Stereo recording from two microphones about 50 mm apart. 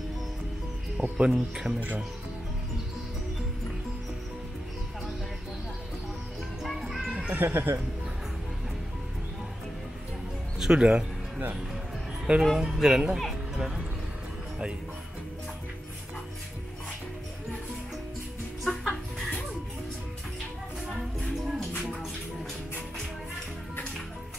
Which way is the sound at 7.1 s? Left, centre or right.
Right.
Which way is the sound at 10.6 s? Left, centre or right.
Right.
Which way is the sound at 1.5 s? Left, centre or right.
Centre.